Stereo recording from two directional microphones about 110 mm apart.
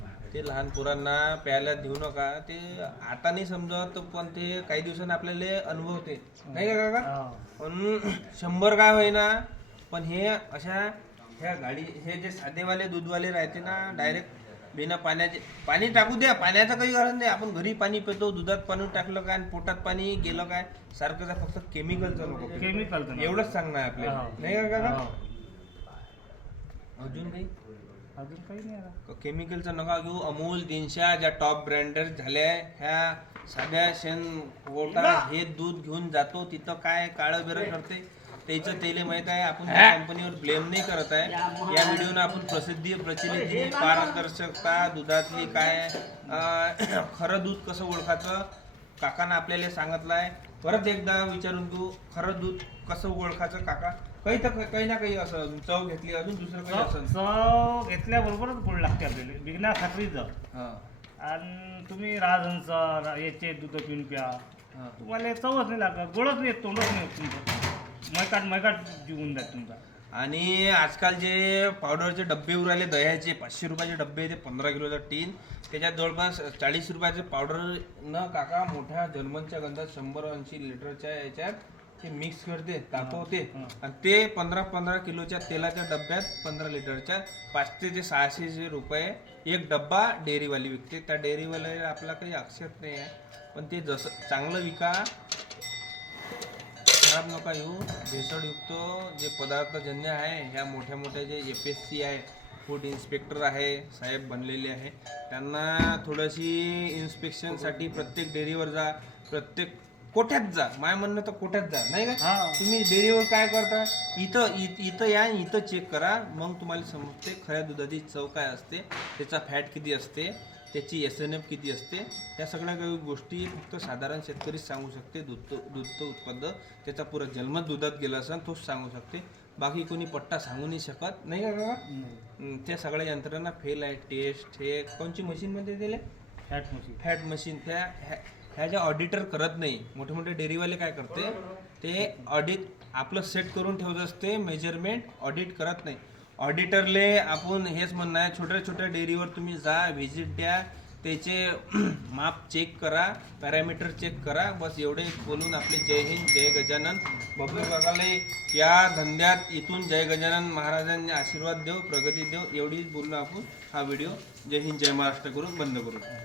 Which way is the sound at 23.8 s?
30° right (ahead or behind).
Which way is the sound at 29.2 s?
35° right (ahead or behind).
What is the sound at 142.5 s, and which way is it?
A man's voice, 40° right (ahead or behind).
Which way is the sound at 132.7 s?
40° right (ahead or behind).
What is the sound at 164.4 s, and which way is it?
A man's voice, 40° right (ahead or behind).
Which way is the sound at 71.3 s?
30° right (ahead or behind).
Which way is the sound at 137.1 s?
40° right (ahead or behind).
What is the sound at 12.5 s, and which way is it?
Speech, 35° right (ahead or behind).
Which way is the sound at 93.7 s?
35° right (ahead or behind).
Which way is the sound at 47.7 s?
35° right (ahead or behind).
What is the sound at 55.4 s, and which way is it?
A man's voice, 30° right (ahead or behind).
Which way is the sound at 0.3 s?
40° right (ahead or behind).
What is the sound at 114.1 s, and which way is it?
Mantra, 40° right (ahead or behind).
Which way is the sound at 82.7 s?
35° right (ahead or behind).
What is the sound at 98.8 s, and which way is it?
Mantra, 40° right (ahead or behind).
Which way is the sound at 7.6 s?
30° right (ahead or behind).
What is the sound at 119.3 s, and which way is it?
Speech, 40° right (ahead or behind).